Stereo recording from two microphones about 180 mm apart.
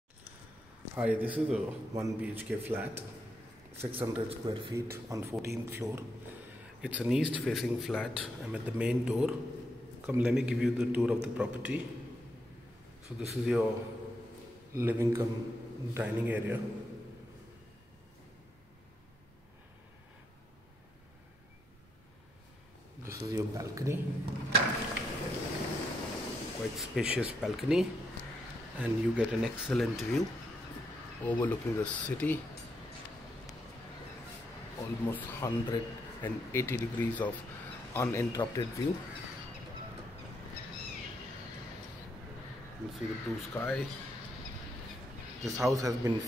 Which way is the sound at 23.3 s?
15° right (ahead or behind).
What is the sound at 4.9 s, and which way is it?
A man's voice, 15° right (ahead or behind).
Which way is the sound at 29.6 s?
Centre (ahead or behind).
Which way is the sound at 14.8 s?
10° right (ahead or behind).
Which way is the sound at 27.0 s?
5° right (ahead or behind).